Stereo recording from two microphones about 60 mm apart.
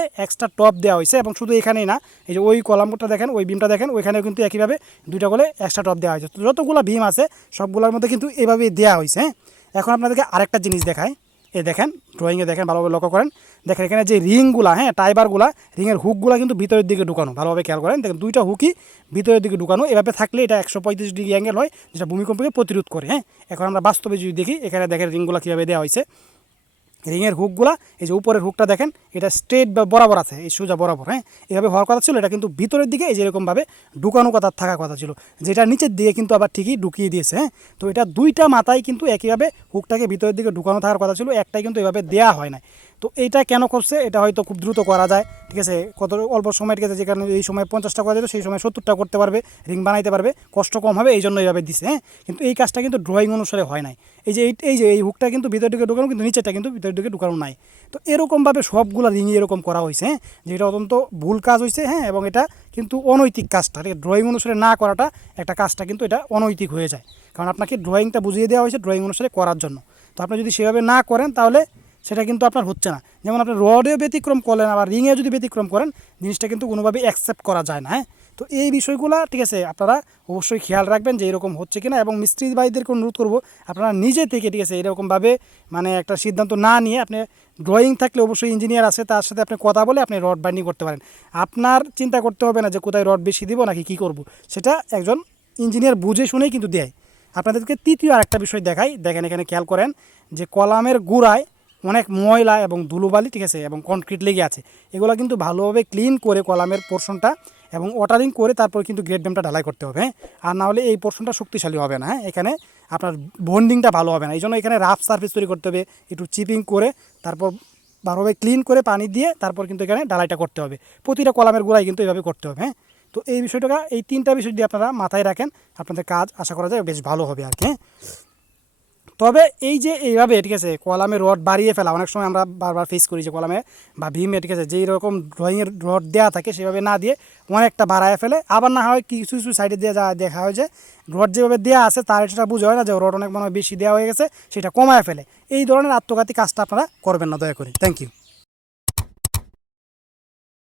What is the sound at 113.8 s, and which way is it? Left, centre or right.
Speech, right.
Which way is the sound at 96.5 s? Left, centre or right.
Right.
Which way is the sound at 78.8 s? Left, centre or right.
Right.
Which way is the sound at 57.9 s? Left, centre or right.
Right.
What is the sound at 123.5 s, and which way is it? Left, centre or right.
Speech, right.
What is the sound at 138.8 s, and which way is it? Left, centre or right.
A man's voice, right.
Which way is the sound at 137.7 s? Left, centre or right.
Right.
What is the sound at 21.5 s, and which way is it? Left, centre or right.
Speech, right.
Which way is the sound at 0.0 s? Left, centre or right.
Right.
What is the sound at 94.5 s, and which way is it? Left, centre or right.
Speech, right.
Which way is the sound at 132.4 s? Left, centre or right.
Right.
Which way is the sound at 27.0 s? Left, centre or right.
Right.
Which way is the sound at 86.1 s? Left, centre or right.
Right.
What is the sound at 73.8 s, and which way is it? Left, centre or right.
Speech, centre.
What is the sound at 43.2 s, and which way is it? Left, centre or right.
Speech, right.